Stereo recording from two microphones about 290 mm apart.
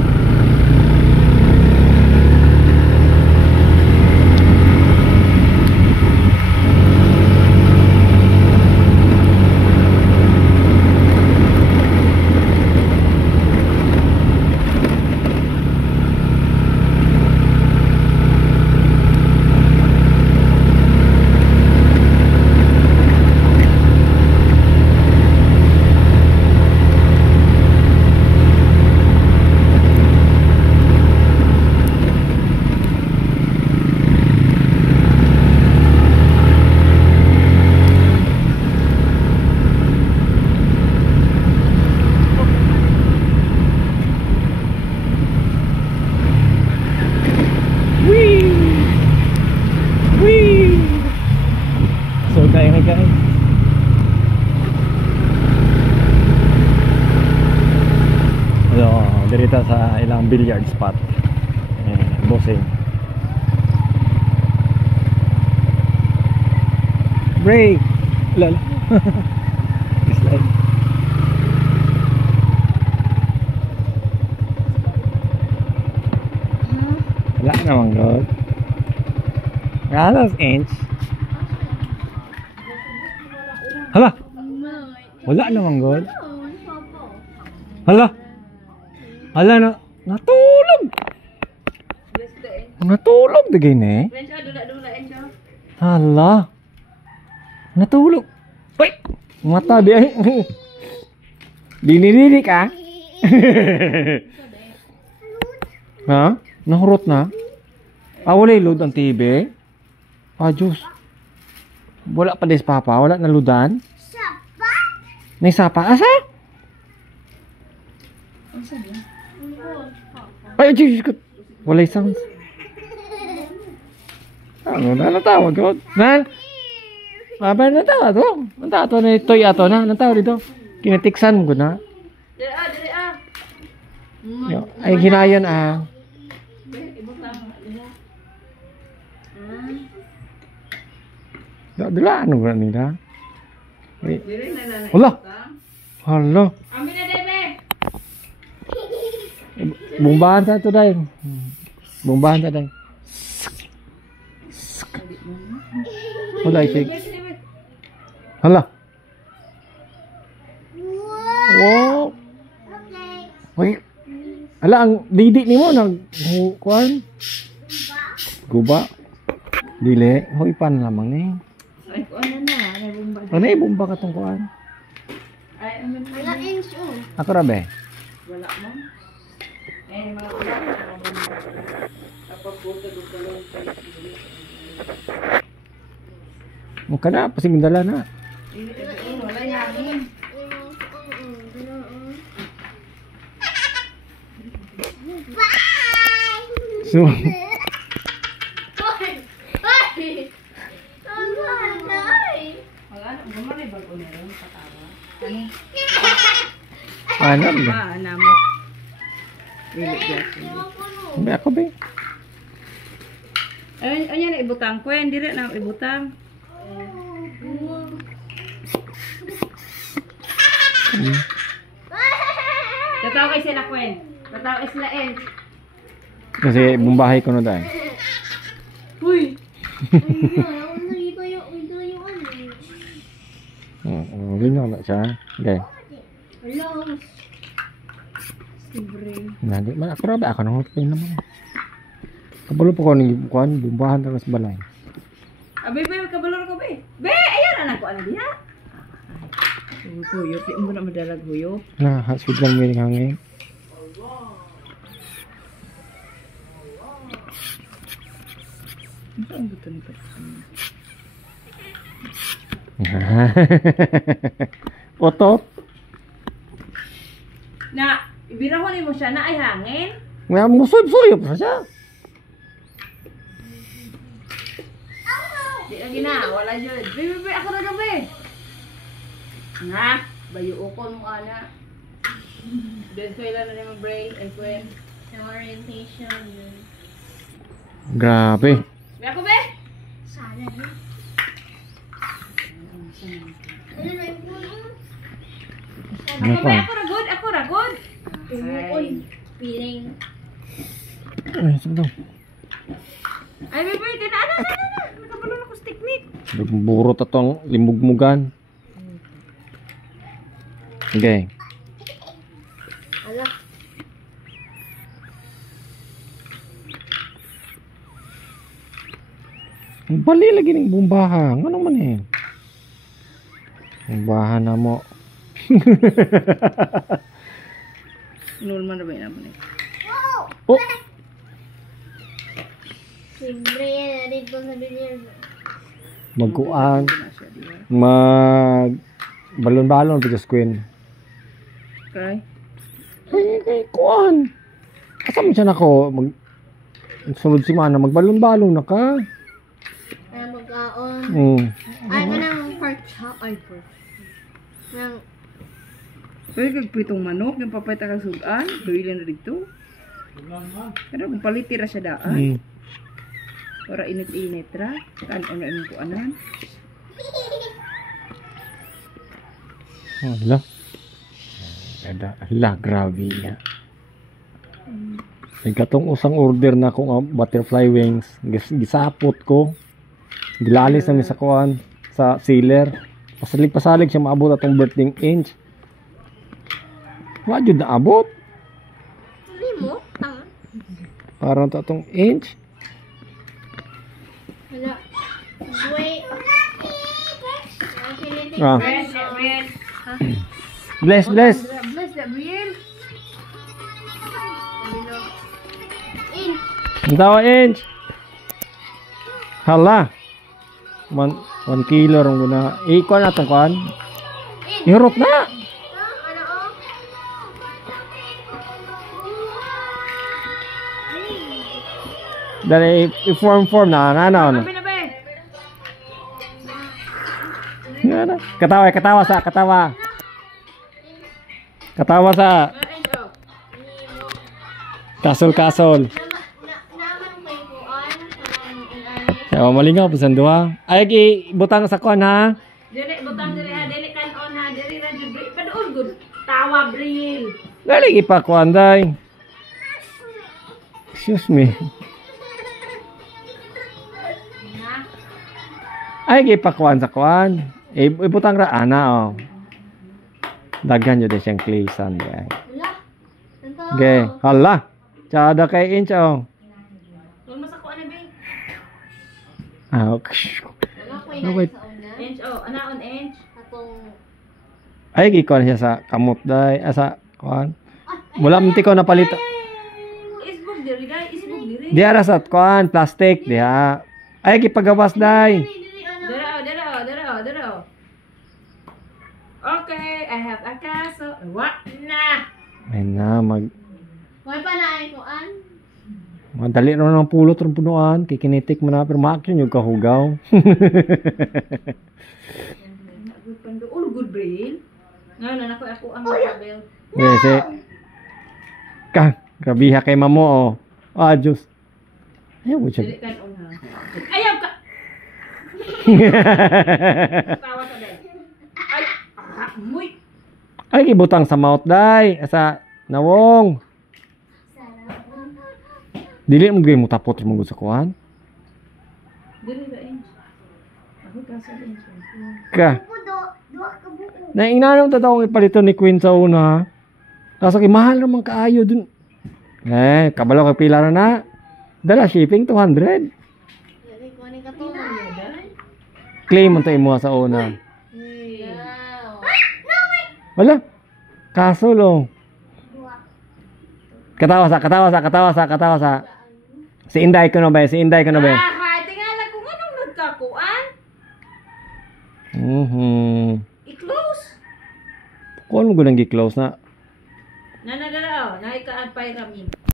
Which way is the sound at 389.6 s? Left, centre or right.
Centre.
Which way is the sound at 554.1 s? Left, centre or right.
Centre.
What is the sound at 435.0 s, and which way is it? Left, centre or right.
A woman's voice, centre.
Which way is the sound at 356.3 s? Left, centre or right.
Centre.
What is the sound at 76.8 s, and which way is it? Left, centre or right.
Motorcycle, centre.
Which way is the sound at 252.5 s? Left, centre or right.
Centre.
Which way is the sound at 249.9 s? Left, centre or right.
Left.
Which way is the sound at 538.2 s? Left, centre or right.
Centre.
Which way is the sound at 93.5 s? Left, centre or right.
Centre.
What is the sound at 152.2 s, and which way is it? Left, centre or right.
Speech, centre.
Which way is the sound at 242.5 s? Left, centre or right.
Centre.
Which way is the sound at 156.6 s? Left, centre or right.
Centre.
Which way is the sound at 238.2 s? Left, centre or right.
Centre.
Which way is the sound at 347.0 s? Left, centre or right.
Centre.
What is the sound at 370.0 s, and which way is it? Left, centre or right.
Speech, centre.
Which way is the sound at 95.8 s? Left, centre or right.
Centre.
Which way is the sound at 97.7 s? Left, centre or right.
Centre.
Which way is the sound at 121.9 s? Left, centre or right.
Centre.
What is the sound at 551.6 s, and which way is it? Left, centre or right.
A man's voice, centre.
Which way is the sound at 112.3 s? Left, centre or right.
Centre.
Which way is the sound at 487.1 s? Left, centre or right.
Centre.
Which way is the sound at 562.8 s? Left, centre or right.
Centre.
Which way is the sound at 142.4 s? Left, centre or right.
Centre.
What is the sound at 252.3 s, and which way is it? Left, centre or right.
Speech, left.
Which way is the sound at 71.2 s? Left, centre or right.
Centre.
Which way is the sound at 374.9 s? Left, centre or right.
Centre.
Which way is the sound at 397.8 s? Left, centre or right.
Centre.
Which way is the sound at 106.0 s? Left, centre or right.
Centre.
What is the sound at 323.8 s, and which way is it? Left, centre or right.
Speech, centre.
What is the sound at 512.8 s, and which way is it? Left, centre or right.
Speech, centre.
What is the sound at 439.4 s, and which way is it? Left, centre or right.
A woman's voice, centre.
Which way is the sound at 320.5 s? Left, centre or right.
Centre.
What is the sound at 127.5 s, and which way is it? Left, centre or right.
Speech, centre.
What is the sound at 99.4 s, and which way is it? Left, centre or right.
Speech, centre.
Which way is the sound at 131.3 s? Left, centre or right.
Centre.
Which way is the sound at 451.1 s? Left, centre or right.
Centre.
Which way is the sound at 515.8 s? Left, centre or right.
Centre.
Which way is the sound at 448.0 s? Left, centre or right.
Centre.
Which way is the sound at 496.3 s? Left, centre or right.
Centre.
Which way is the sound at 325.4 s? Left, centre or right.
Centre.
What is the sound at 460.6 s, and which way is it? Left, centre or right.
Speech, centre.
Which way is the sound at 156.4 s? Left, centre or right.
Centre.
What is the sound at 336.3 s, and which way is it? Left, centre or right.
Speech, centre.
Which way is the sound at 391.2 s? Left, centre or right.
Centre.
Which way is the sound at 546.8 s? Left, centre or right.
Centre.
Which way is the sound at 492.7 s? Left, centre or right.
Centre.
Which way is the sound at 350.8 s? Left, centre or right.
Left.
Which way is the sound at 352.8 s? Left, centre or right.
Centre.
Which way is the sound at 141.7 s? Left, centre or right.
Centre.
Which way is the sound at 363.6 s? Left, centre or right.
Centre.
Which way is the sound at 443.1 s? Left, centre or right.
Centre.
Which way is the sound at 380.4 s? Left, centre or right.
Centre.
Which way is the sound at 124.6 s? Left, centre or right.
Centre.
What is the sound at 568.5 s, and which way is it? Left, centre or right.
A man's voice, centre.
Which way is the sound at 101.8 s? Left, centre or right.
Centre.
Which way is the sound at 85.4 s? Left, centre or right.
Left.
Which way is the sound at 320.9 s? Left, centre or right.
Centre.